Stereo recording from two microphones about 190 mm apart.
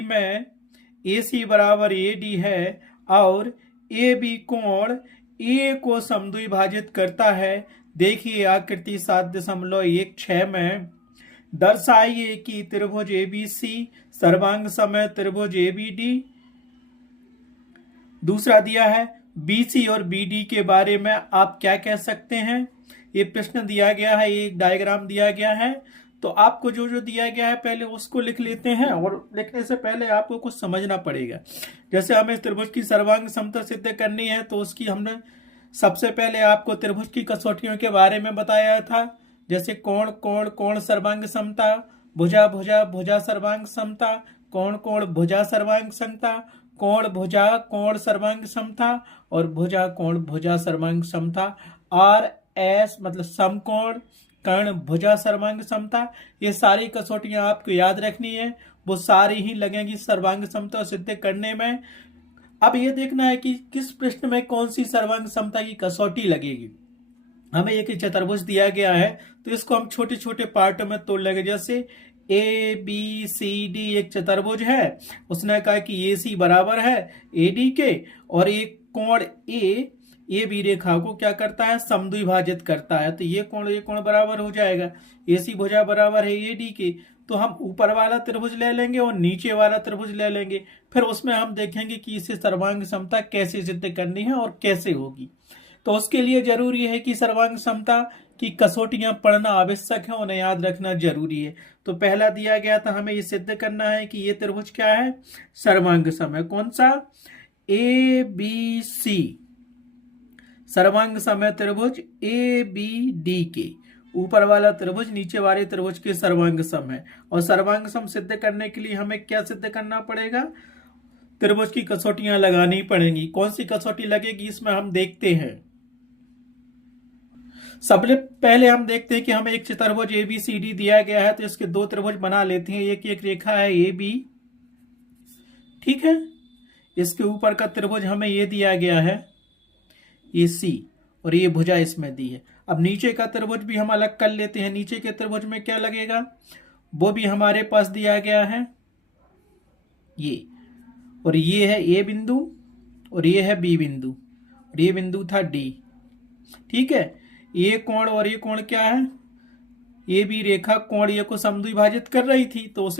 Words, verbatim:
में ए सी बराबर A D है और ए बी कोण ए को समद्विभाजित करता है। देखिए आकृति सात दशमलव एक छह में दर्शाइए कि त्रिभुज ए बी सी सर्वांग समय त्रिभुज ए बी डी। दूसरा दिया है बी सी और बी डी के बारे में आप क्या कह सकते हैं। ये प्रश्न दिया गया है, एक डायग्राम दिया गया है, तो आपको जो जो दिया गया है पहले उसको लिख लेते हैं और लिखने से पहले आपको कुछ समझना पड़ेगा। जैसे हमें त्रिभुज की सर्वांग समता सिद्ध करनी है तो उसकी हमने सबसे पहले आपको त्रिभुज की कसौटियों के बारे में बताया था, जैसे कोण कोण कोण सर्वांग समता, भुजा भुजा भुजा सर्वांग समता, कोण कोण भुजा सर्वांग समता, कोण भुजा कोण सर्वांग समता और भुजा कोण भुजा सर्वांग समता। आर एस मतलब समकोण, कर्ण भुजा सर्वांग समता, ये सारी कसौटियां आपको याद रखनी है, वो सारी ही लगेंगी सर्वांग समता सिद्ध करने में। अब ये देखना है कि किस प्रश्न में कौन सी सर्वांग समता की कसौटी लगेगी। हमें एक चतुर्भुज दिया गया है तो इसको हम छोटे छोटे पार्टों में तोड़ लेंगे। जैसे ए बी सी डी एक चतुर्भुज है, उसने कहा कि ए सी बराबर है ए डी के और एक कोण ए ए बी रेखा को क्या करता है, समद्विभाजित करता है। तो ये कोण ये कोण बराबर हो जाएगा, ए सी भुजा बराबर है ए डी के, तो हम ऊपर वाला त्रिभुज ले लेंगे और नीचे वाला त्रिभुज ले लेंगे। फिर उसमें हम देखेंगे कि इसे सर्वांग समता कैसे सिद्ध करनी है और कैसे होगी। तो उसके लिए जरूरी है कि सर्वांग समता की कसौटियां पढ़ना आवश्यक है, उन्हें याद रखना जरूरी है। तो पहला दिया गया था, हमें ये सिद्ध करना है कि ये त्रिभुज क्या है, सर्वांग सम है। कौन सा, ए बी सी, सर्वांग सम है त्रिभुज ए बी डी के। ऊपर वाला त्रिभुज नीचे वाले त्रिभुज के सर्वांग सम है। और सर्वांग सम सिद्ध करने के लिए हमें क्या सिद्ध करना पड़ेगा, त्रिभुज की कसौटियां लगानी पड़ेंगी। कौन सी कसौटी लगेगी इसमें हम देखते हैं। सबसे पहले हम देखते हैं कि हमें एक चतुर्भुज ए बी सी डी दिया गया है, तो इसके दो त्रिभुज बना लेते हैं। एक एक रेखा है ए बी, ठीक है, इसके ऊपर का त्रिभुज हमें ये दिया गया है ये सी, और ये भुजा इसमें दी है। अब नीचे का त्रिभुज भी हम अलग कर लेते हैं। नीचे के त्रिभुज में क्या लगेगा, वो भी हमारे पास दिया गया है ये, और ये है ए बिंदु और ये है बी बिंदु और ये बिंदु था डी, ठीक है। ये कोण और ये कोण क्या है, ये भी रेखा कोण ये को समद्विभाजित कर रही थी, तो उसे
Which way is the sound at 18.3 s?
45° left (ahead or behind).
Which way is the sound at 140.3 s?
45° left (ahead or behind).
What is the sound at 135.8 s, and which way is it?
Speech, 40° left (ahead or behind).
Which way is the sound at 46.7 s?
30° left (ahead or behind).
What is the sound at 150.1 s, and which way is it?
A woman's voice, 40° left (ahead or behind).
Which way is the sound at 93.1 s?
35° left (ahead or behind).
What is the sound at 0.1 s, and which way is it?
Speech, 45° left (ahead or behind).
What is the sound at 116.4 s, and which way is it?
Speech, 55° left (ahead or behind).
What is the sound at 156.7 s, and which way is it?
A man's voice, 40° left (ahead or behind).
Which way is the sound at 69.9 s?
40° left (ahead or behind).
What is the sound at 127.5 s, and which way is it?
Speech, 30° left (ahead or behind).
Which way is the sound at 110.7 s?
55° left (ahead or behind).